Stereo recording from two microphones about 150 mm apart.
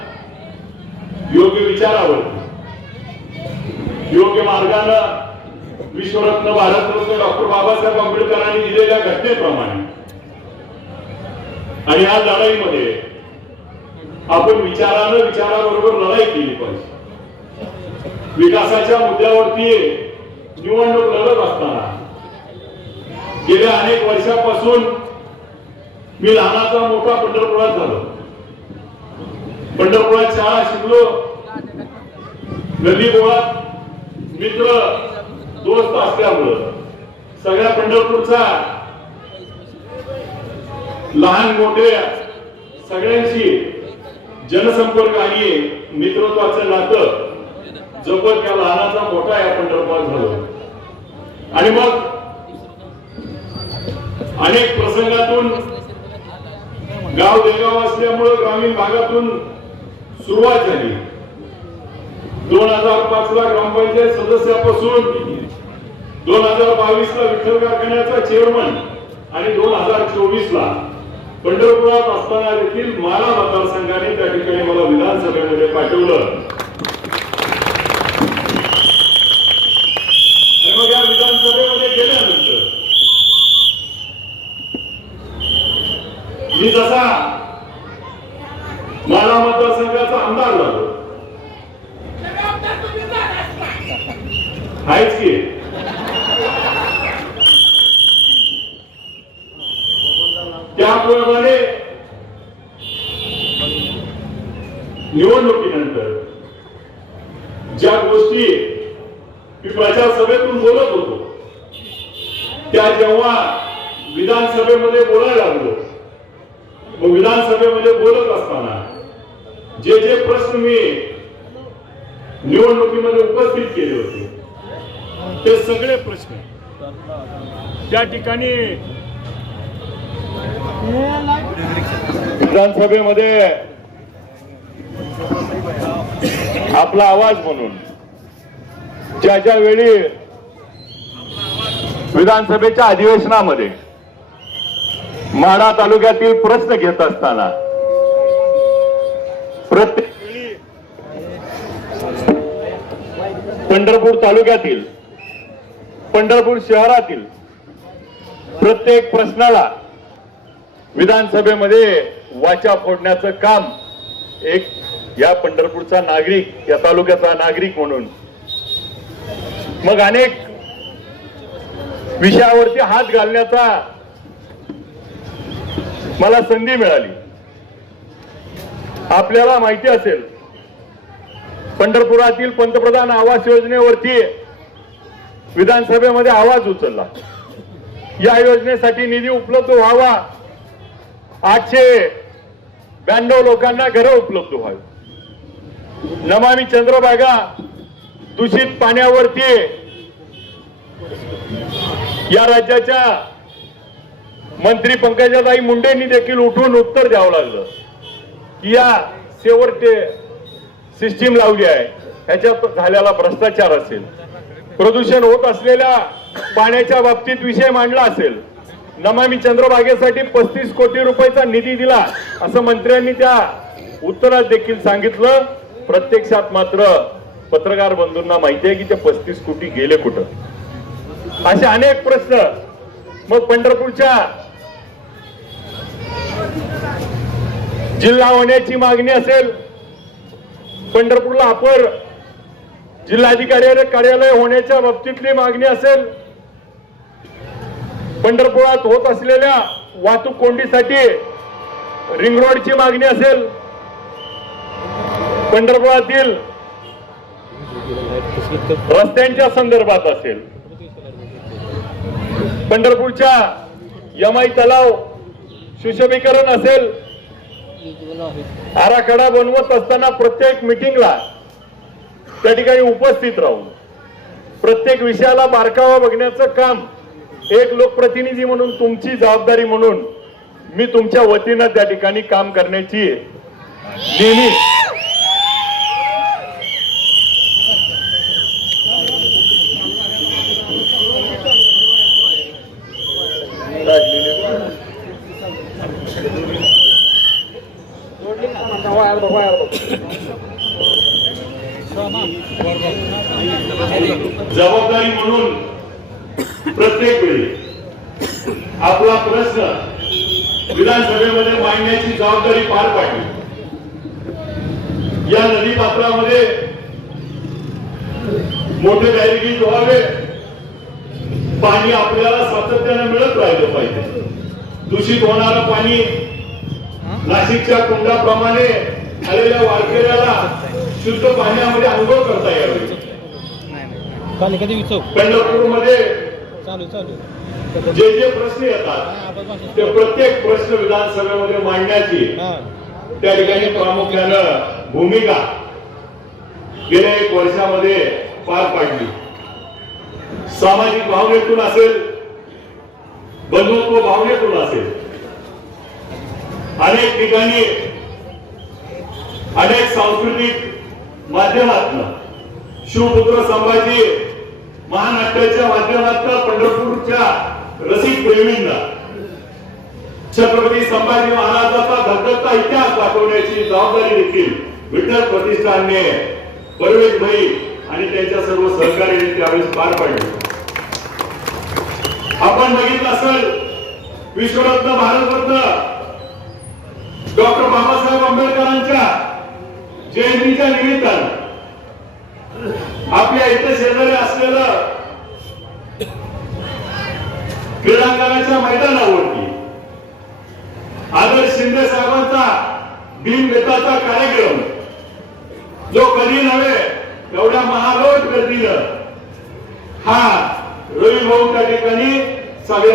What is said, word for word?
योग्य विचारावर योग्य मार्गानं विश्वरत्न भारतरत्न डॉक्टर बाबासाहेब आंबेडकरांनी दिलेल्या घटनेप्रमाणे आणि या लढाईमध्ये आपण विचारानं विचाराबरोबर लढाई केली पाहिजे. विकासाच्या मुद्द्यावरती निवडणूक लढत असताना गेल्या अनेक वर्षापासून मी लहानाचा मोठा पंढरपुरात झालो. पंढरपुरात शाळा शिकलो. नदी गोळात मित्र दोस्त असल्यामुळं सगळ्या पंढरपूरचा लहान मोठे सगळ्यांशी जनसंपर्क आणि मित्रत्वाचं नातं जपत या लहानाचा मोठा या पंढरपुरात झालो. आणि मग अनेक प्रसंगातून गाव देगाव असल्यामुळे ग्रामीण भागातून सुरुवात झाली. दोन हजार पाच ला ग्रामपंचायत सदस्यापासून दोन हजार बावीस ला विठ्ठल कारखान्याचा चेअरमन आणि दोन हजार चोवीस ला पंढरपुरात असताना देखील माळा मतदारसंघाने त्या ठिकाणी मला विधानसभेमध्ये पाठवलं. मग या विधानसभेमध्ये गेल्यानंतर मी जसा माळा मतदारसंघाचा आमदार झालो आहेच की त्याप्रमाणे निवडणुकीनंतर ज्या गोष्टी मी प्रचार सभेतून बोलत होतो त्या जेव्हा विधानसभेमध्ये बोलायला लागलो मग विधानसभेमध्ये बोलत असताना जे जे प्रश्न मी निवडणुकीमध्ये उपस्थित केले होते ते सगळे प्रश्न त्या ठिकाणी विधानसभेमध्ये आपला आवाज म्हणून ज्या ज्या वेळी विधानसभेच्या अधिवेशनामध्ये माढा तालुक्यातील प्रश्न घेत असताना प्रत्येक वेळी पंढरपूर तालुक्यातील पंढरपूर शहरातील प्रत्येक प्रश्नाला विधानसभेमध्ये वाचा फोडण्याचं काम एक या पंढरपूरचा नागरिक या तालुक्याचा नागरिक म्हणून मग अनेक विषयावरती हात घालण्याचा मला संधी मिळाली. आपल्याला माहिती असेल पंढरपुरातील पंतप्रधान आवास योजनेवरती विधानसभेमध्ये आवाज उचलला. या योजनेसाठी निधी उपलब्ध व्हावा, आठशे ब्याण्णव लोकांना घरं उपलब्ध व्हावी, नमामि चंद्रभागा दूषित पाण्यावरती या राज्याच्या मंत्री पंकजाताई मुंडेंनी देखील उठून उत्तर द्यावं लागलं की या शेवटचे सिस्टीम लावली आहे, ह्याच्यात झालेला भ्रष्टाचार असेल, प्रदूषण होत असलेल्या पाण्याच्या बाबतीत विषय मांडला असेल, नमामि चंद्रभागेसाठी पस्तीस कोटी रुपयाचा निधी दिला असं मंत्र्यांनी त्या उत्तरात देखील सांगितलं. प्रत्यक्षात मात्र पत्रकार बंधूंना माहिती आहे की ते पस्तीस कोटी गेले कुठं. असे अनेक प्रश्न. मग पंढरपूरच्या जिल्हा होण्याची मागणी असेल, पंढरपूरला अपर जिल्हाधिकारी कार्यालय होण्याच्या बाबतीतली मागणी असेल, पंढरपुरात होत असलेल्या वाहतूक कोंडीसाठी रिंग रोडची मागणी असेल, पंढरपुरातील रस्त्यांच्या संदर्भात असेल, पंढरपूरच्या यमाई तलाव सुशोभीकरण असेल, आराखडा बनवत असताना प्रत्येक मीटिंगला त्या ठिकाणी उपस्थित राहून प्रत्येक विषयाला बारकावा बघण्याचं काम एक लोकप्रतिनिधी म्हणून तुमची जबाबदारी म्हणून मी तुमच्या वतीनं त्या ठिकाणी काम करण्याची नेहमी जबाबदारी म्हणून प्रत्येक वेळी आपला प्रश्न विधानसभेमध्ये मांडण्याची जबाबदारी पार पाडली. या नदी पात्रामध्ये मोठे बॅरिकेड व्हावे, पाणी आपल्याला सातत्याने मिळत राहिलं पाहिजे. दूषित होणारं पाणी नाशिकच्या कुंडाप्रमाणे आलेल्या वारकऱ्याला शुद्ध पाण्यामध्ये अंघोळ करता यावे. पंढरपूरमध्ये जे जे प्रश्न येतात ते प्रत्येक प्रश्न विधानसभेमध्ये मांडण्याची त्या ठिकाणी प्रामुख्यानं भूमिका गेल्या एक वर्षामध्ये पार पाडली. सामाजिक भावनेतून असेल, बंधुत्व भावनेतून असेल, अनेक ठिकाणी अनेक सांस्कृतिक माध्यमातून शिवपुत्र संभाजी महानाट्याच्या माध्यमातून पंढरपूरच्या रसिक प्रेमींना छत्रपती संभाजी महाराजांचा धगधगता इतिहास दाखवण्याची जबाबदारी देखील विठ्ठल प्रतिष्ठानने परवेज भाई आणि त्यांच्या सर्व सहकार्याने त्यावेळेस पार पाडली. आपण बघितलं असेल विश्वरत्न भारतरत्न डॉक्टर बाबासाहेब आंबेडकरांच्या जयंतीच्या निमित्तानं आपल्या इथे शेजारी असलेलं क्रीडांगणाच्या मैदानावरती आदर्श शिंदे साहेबांचा भीमबेताचा कार्यक्रम जो कधी नव्हे एवढ्या महारोट गर्दीनं हा रवी भाऊ त्या ठिकाणी सगळ्या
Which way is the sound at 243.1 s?
75° left (ahead or behind).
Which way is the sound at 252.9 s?
90° left.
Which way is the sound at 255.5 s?
85° left.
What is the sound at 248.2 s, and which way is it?
A man's voice, 85° left.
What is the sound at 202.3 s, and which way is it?
A man's voice, 75° left (ahead or behind).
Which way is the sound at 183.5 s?
80° left.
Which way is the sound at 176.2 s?
85° left.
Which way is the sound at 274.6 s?
90° left.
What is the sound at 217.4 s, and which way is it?
A man's voice, 90° left.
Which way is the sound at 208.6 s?
90° left.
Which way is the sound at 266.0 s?
70° left (ahead or behind).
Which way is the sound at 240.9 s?
70° left (ahead or behind).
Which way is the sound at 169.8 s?
90° left.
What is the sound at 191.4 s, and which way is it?
A man's voice, 85° left.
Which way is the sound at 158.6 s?
80° left.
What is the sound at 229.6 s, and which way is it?
A man's voice, 90° left.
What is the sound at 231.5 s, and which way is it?
A man's voice, 90° left.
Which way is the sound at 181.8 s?
90° left.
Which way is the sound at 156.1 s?
80° left.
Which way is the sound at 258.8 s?
90° left.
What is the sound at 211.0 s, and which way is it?
A man's voice, 80° left.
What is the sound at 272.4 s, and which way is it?
A man's voice, 90° left.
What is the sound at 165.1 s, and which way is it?
A man's voice, 90° left.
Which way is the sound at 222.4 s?
75° left (ahead or behind).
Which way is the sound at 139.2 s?
85° left.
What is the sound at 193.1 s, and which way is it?
A man's voice, 85° left.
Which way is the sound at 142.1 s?
15° left (ahead or behind).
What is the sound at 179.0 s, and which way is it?
A man's voice, 90° left.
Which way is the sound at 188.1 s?
90° left.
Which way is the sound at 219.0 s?
70° left (ahead or behind).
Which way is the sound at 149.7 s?
15° left (ahead or behind).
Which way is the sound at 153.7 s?
70° left (ahead or behind).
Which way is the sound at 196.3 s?
80° left.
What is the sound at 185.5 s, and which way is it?
A man's voice, 80° left.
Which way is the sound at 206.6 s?
70° left (ahead or behind).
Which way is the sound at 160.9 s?
90° left.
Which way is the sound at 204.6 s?
80° left.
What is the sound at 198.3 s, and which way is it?
A man's voice, 90° left.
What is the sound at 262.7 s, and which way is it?
A man's voice, 90° left.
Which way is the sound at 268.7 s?
70° left (ahead or behind).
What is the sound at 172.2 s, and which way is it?
A man's voice, 90° left.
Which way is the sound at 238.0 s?
80° left.